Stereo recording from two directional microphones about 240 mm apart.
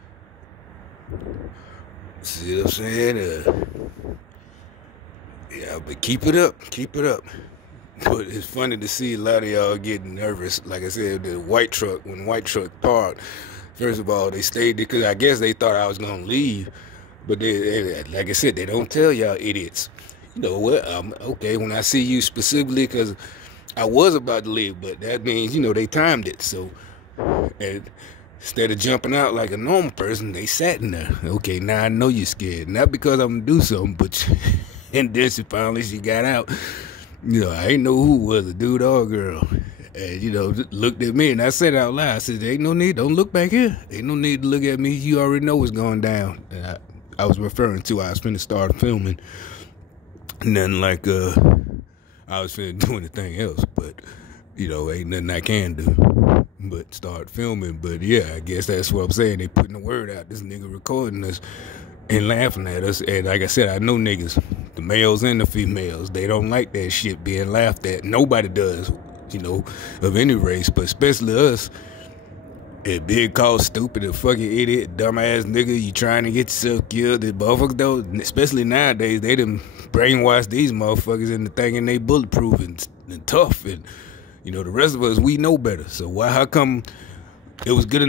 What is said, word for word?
See what I'm saying? Uh, yeah, but keep it up, keep it up. But it's funny to see a lot of y'all getting nervous. Like I said, the white truck, when white truck parked, first of all, they stayed there because I guess they thought I was going to leave. But they, they, like I said, they don't tell y'all idiots. You know what? Um, okay, when I see you specifically, because I was about to leave, but that means, you know, they timed it. So and instead of jumping out like a normal person, they sat in there. Okay, now I know you're scared. Not because I'm going to do something, but and then she finally, she got out. You know, I ain't know who was, a dude or a girl. And, you know, looked at me, and I said out loud, I said, there ain't no need, don't look back here. Ain't no need to look at me. You already know what's going down. And I, I was referring to, I was finna start filming. Nothing like uh, I was finna do anything else. But, you know, ain't nothing I can do but start filming. But, yeah, I guess that's what I'm saying. They putting the word out. This nigga recording us and laughing at us. And like I said, I know niggas, the males and the females, they don't like that shit being laughed at. Nobody does, you know, of any race, but especially us. It being called stupid and fucking idiot, dumbass nigga, you trying to get yourself killed. The motherfuckers though, especially nowadays, they done brainwash these motherfuckers into thinking they bulletproof and, and tough. And, you know, the rest of us, we know better. So why, how come it was good enough?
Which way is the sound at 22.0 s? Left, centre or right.
Left.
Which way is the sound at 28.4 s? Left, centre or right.
Left.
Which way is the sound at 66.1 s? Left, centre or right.
Left.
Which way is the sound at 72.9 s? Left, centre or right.
Left.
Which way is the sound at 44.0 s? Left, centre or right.
Left.